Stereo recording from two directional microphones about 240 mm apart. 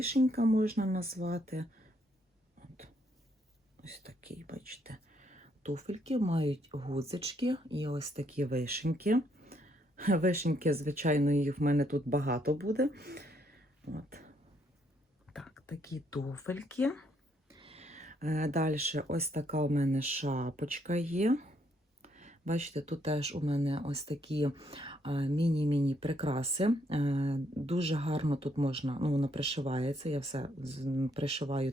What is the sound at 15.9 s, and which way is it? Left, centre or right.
Speech, centre.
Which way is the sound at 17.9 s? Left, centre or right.
Right.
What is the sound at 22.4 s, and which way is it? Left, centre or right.
Speech, right.